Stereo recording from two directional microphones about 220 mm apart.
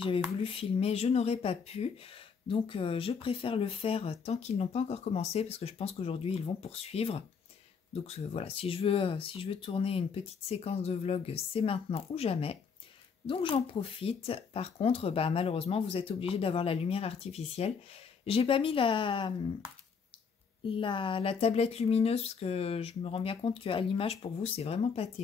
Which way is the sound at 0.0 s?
25° left (ahead or behind).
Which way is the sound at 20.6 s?
25° left (ahead or behind).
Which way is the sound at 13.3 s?
25° left (ahead or behind).